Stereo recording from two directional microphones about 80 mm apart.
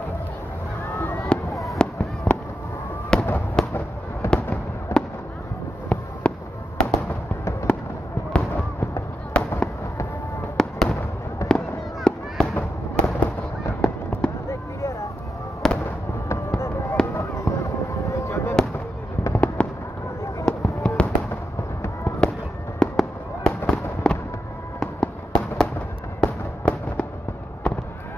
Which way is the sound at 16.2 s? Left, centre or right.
Left.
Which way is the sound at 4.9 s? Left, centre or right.
Left.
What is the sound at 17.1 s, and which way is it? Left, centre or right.
Fireworks, left.